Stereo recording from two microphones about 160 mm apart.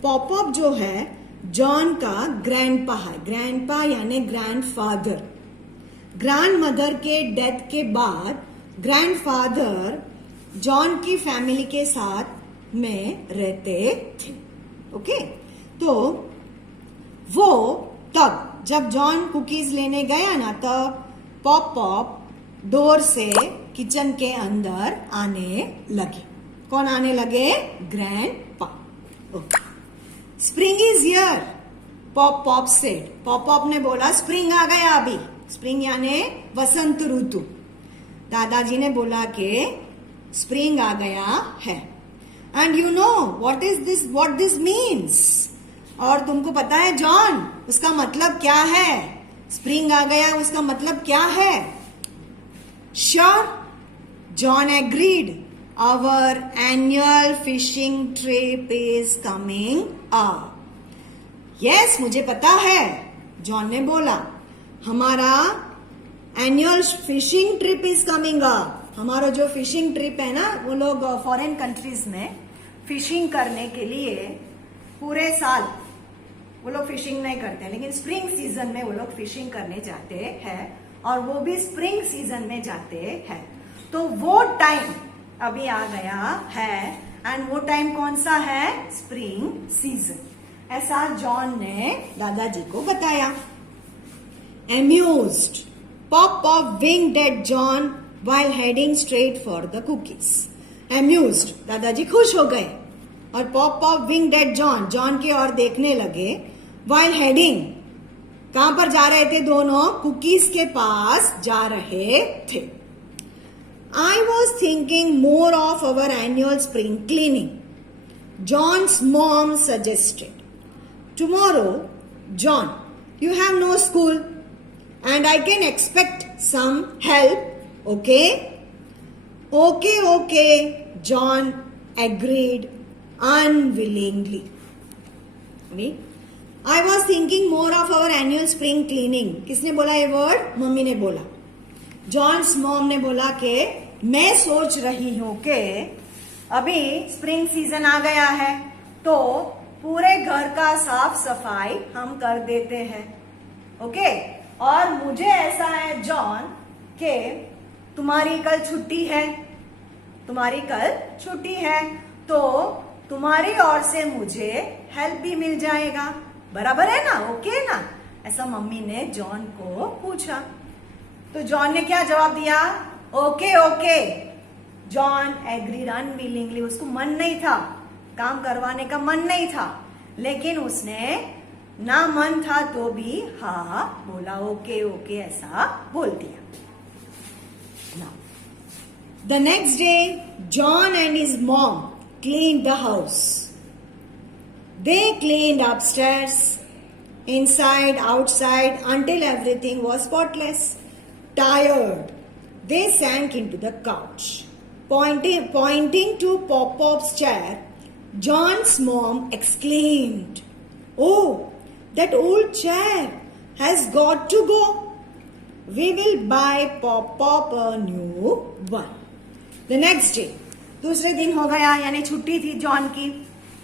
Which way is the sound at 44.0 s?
50° right (ahead or behind).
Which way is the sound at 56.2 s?
60° right (ahead or behind).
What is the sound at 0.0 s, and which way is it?
A woman's voice, 40° right (ahead or behind).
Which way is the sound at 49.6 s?
45° right (ahead or behind).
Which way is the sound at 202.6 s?
50° right (ahead or behind).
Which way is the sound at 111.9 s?
40° right (ahead or behind).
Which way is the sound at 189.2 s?
50° right (ahead or behind).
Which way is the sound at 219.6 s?
50° right (ahead or behind).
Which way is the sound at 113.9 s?
50° right (ahead or behind).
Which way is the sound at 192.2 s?
50° right (ahead or behind).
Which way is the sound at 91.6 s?
35° right (ahead or behind).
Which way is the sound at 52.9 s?
55° right (ahead or behind).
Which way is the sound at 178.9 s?
Centre (ahead or behind).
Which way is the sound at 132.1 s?
Centre (ahead or behind).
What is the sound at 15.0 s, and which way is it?
A woman's voice, 45° right (ahead or behind).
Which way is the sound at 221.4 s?
10° right (ahead or behind).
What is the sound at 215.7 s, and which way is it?
A woman's voice, 45° right (ahead or behind).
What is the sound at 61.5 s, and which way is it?
A woman's voice, 50° right (ahead or behind).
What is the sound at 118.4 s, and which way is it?
A woman's voice, 50° right (ahead or behind).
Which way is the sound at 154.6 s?
Centre (ahead or behind).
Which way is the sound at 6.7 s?
40° right (ahead or behind).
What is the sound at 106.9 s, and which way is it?
A man's voice, 45° right (ahead or behind).